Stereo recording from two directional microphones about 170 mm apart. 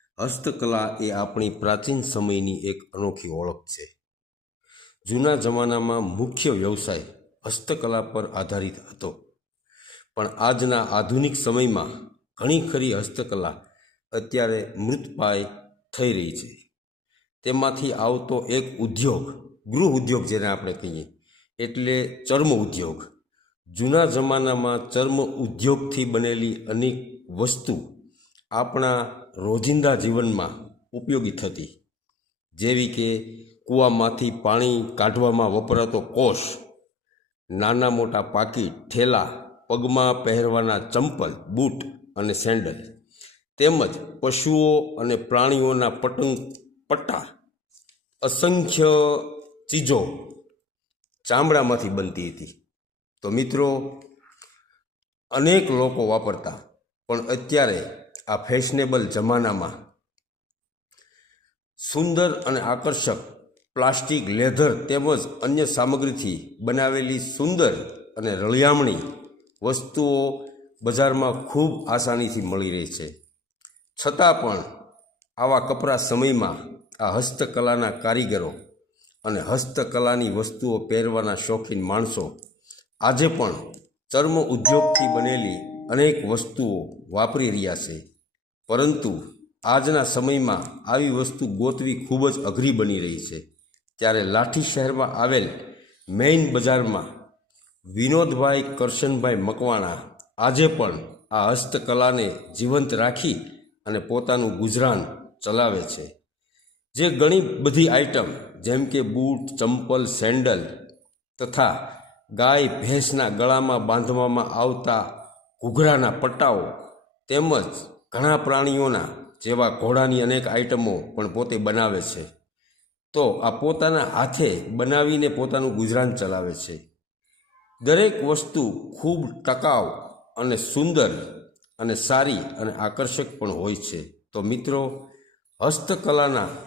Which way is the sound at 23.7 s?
30° left (ahead or behind).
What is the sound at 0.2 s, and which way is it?
A man's voice, 10° left (ahead or behind).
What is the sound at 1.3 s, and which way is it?
A man's voice, 40° left (ahead or behind).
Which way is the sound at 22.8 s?
30° left (ahead or behind).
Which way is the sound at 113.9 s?
30° left (ahead or behind).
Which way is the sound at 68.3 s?
25° left (ahead or behind).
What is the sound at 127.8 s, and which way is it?
A man's voice, 30° left (ahead or behind).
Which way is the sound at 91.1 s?
25° left (ahead or behind).